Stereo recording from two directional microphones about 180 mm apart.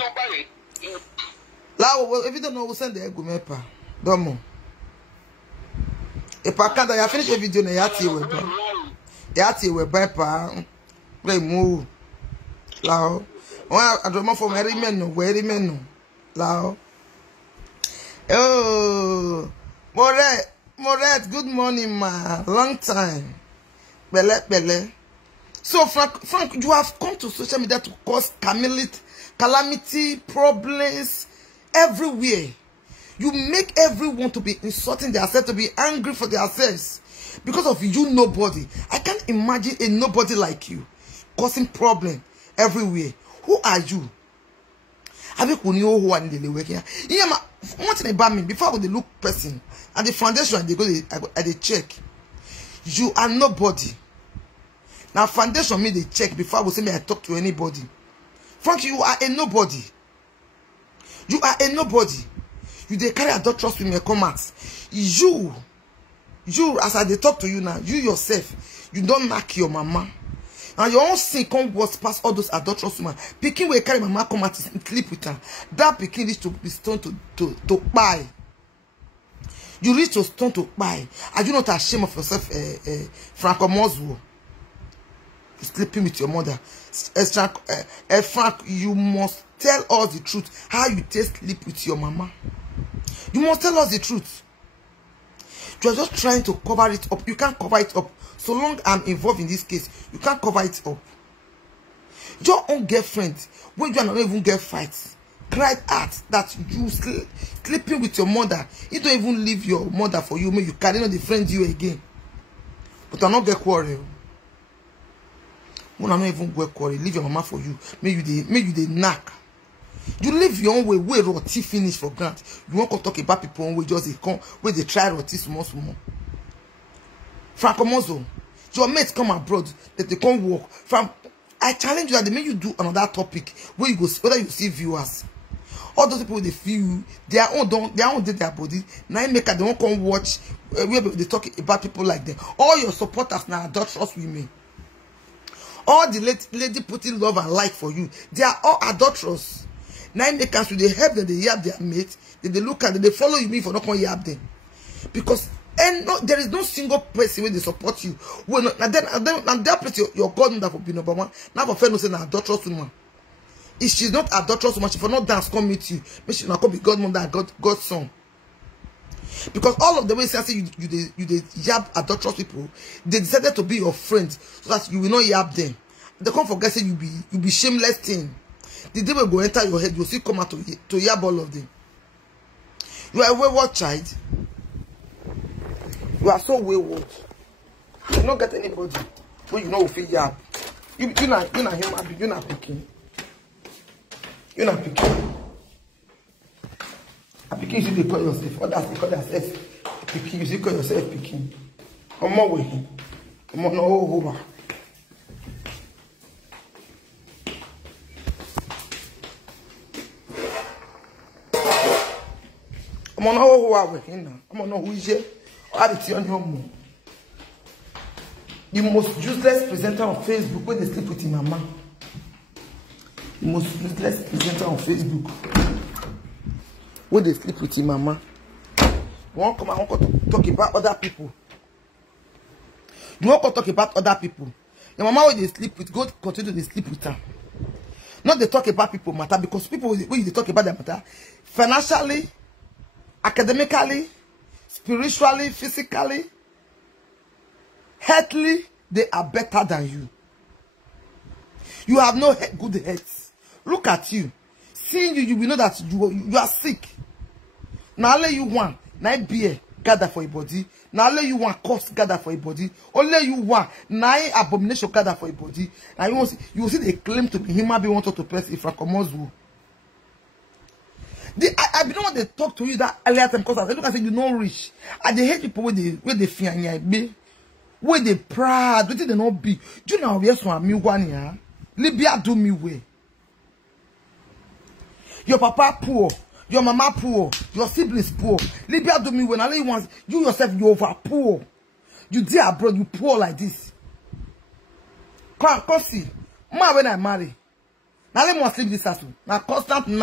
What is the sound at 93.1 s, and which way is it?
Speech, centre (ahead or behind).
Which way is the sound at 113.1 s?
Centre (ahead or behind).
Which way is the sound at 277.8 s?
5° left (ahead or behind).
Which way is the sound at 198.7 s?
Centre (ahead or behind).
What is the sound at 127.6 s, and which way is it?
Speech, centre (ahead or behind).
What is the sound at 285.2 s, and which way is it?
Speech, 10° left (ahead or behind).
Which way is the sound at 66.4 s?
Centre (ahead or behind).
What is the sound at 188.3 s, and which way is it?
Speech, 10° left (ahead or behind).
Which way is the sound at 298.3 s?
10° left (ahead or behind).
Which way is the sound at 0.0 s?
20° left (ahead or behind).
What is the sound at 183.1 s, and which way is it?
Speech, centre (ahead or behind).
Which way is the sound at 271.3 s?
Centre (ahead or behind).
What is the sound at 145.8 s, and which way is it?
A man's voice, centre (ahead or behind).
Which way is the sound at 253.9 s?
5° left (ahead or behind).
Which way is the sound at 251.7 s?
Centre (ahead or behind).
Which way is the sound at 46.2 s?
Centre (ahead or behind).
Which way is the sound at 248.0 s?
5° left (ahead or behind).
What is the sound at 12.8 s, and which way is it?
A man's voice, 10° left (ahead or behind).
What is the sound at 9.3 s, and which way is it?
A man's voice, 5° left (ahead or behind).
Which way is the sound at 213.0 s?
5° left (ahead or behind).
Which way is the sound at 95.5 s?
Centre (ahead or behind).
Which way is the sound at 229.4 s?
Centre (ahead or behind).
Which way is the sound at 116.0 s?
Centre (ahead or behind).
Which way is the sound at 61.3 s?
Centre (ahead or behind).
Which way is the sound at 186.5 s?
10° right (ahead or behind).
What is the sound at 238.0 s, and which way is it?
Speech, centre (ahead or behind).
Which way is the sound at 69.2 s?
Centre (ahead or behind).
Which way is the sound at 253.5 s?
5° left (ahead or behind).